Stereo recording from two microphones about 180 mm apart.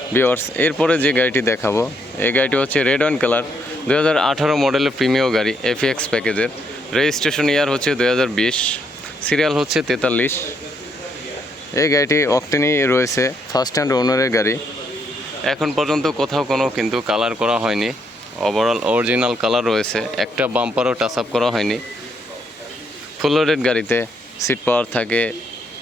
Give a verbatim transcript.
Viewers, এরপরে যে গাড়িটি দেখাবো এই গাড়িটি হচ্ছে রেড ওয়াইন কালার দুই হাজার আঠারো মডেলের প্রিমিয়াম গাড়ি এফএক্স প্যাকেজের। রেজিস্ট্রেশন ইয়ার হচ্ছে দুই হাজার বিশ, সিরিয়াল হচ্ছে তেতাল্লিশ। এই গাড়িটি অকটেনই রয়েছে, ফার্স্ট হ্যান্ড ওনারের গাড়ি। এখন পর্যন্ত কোথাও কোনো কিন্তু কালার করা হয়নি, ওভারঅল অরিজিনাল কালার রয়েছে, একটা বাম্পারও টাচ আপ করা হয়নি। ফুল লোডেড গাড়িতে সিট পাওয়ার থাকে,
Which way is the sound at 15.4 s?
Centre (ahead or behind).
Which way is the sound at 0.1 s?
10° left (ahead or behind).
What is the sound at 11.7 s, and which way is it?
Speech, 15° left (ahead or behind).